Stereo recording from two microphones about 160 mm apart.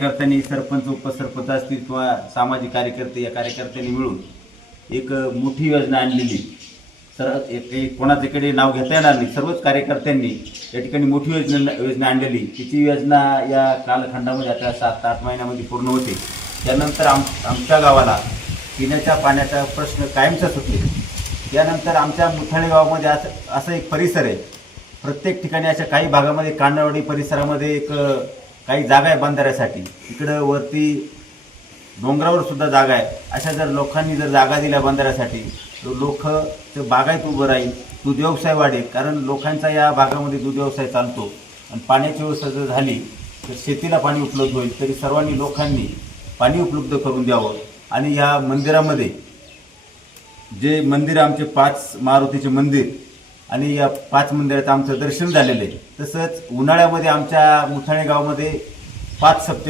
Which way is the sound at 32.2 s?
15° right (ahead or behind).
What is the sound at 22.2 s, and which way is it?
A man's voice, 15° right (ahead or behind).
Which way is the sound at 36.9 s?
15° right (ahead or behind).